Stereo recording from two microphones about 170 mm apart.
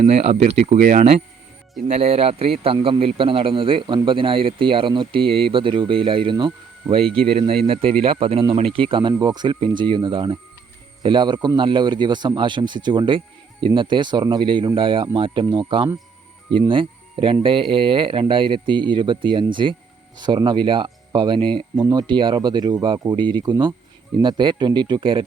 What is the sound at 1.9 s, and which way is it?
A man's voice, 40° right (ahead or behind).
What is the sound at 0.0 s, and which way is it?
A man's voice, 40° right (ahead or behind).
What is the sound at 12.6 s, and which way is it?
Speech, 25° right (ahead or behind).